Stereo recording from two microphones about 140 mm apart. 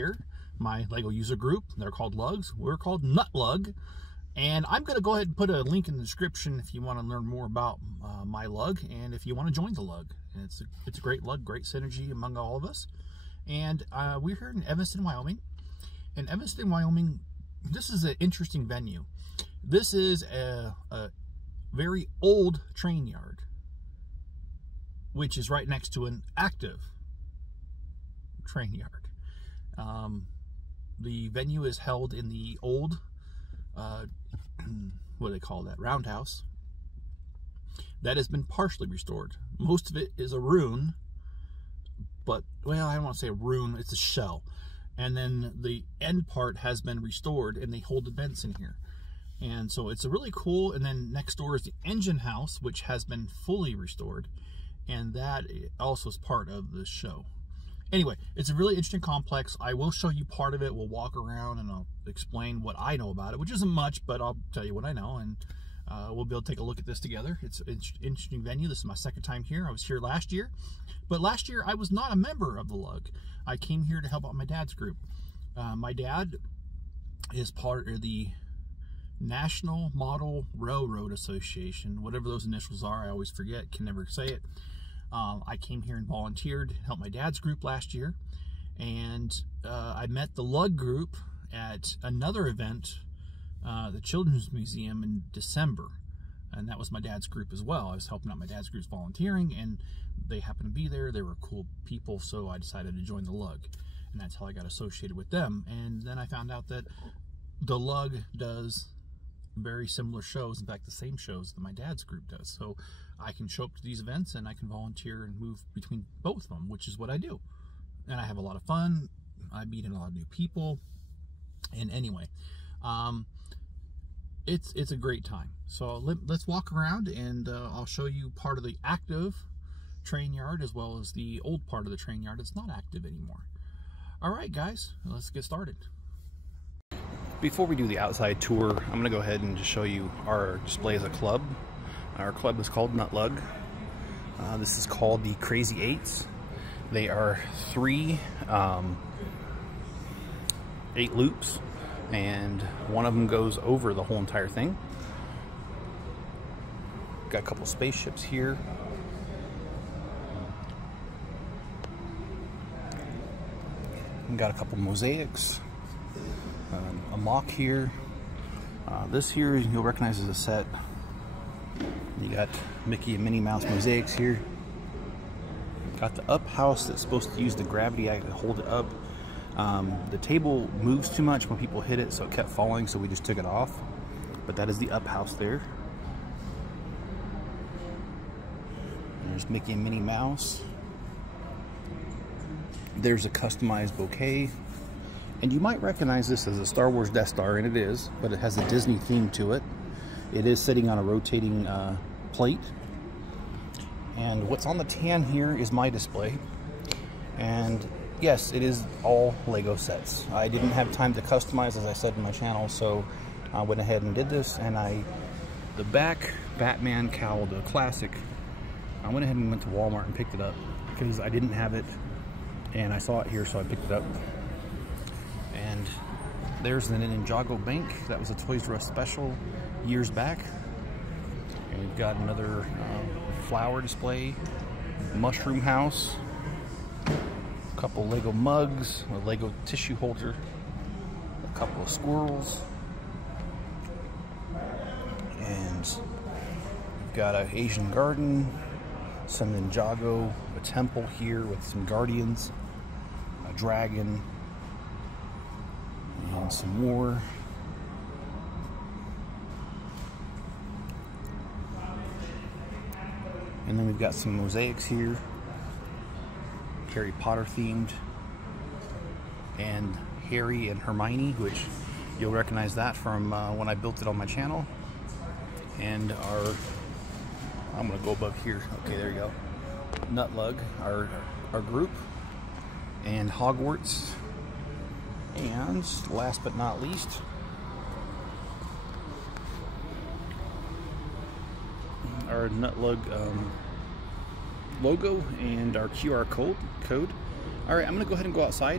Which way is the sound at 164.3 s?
25° right (ahead or behind).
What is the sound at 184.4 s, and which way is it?
Speech, 20° right (ahead or behind).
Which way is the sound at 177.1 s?
25° right (ahead or behind).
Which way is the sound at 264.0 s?
15° right (ahead or behind).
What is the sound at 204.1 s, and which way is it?
Speech, 30° right (ahead or behind).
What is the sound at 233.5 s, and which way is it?
Speech, 10° right (ahead or behind).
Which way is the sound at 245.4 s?
15° right (ahead or behind).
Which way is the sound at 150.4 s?
10° right (ahead or behind).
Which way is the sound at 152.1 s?
5° right (ahead or behind).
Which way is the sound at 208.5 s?
15° right (ahead or behind).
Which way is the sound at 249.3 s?
15° right (ahead or behind).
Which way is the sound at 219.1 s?
15° right (ahead or behind).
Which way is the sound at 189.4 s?
25° right (ahead or behind).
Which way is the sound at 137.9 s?
15° right (ahead or behind).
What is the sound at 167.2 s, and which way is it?
Speech, 20° right (ahead or behind).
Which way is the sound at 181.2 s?
20° left (ahead or behind).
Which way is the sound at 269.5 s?
10° right (ahead or behind).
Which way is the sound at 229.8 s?
15° right (ahead or behind).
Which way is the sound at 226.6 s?
15° right (ahead or behind).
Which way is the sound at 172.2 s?
20° right (ahead or behind).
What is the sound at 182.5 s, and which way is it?
Speech, 20° left (ahead or behind).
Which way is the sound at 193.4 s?
20° right (ahead or behind).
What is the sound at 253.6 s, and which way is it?
Speech, 15° right (ahead or behind).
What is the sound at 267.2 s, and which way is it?
Speech, 10° right (ahead or behind).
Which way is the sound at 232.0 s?
15° right (ahead or behind).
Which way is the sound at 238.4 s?
10° right (ahead or behind).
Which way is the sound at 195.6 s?
15° right (ahead or behind).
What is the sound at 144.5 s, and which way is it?
Speech, 15° right (ahead or behind).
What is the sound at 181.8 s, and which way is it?
Speech, 35° left (ahead or behind).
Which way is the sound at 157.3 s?
15° right (ahead or behind).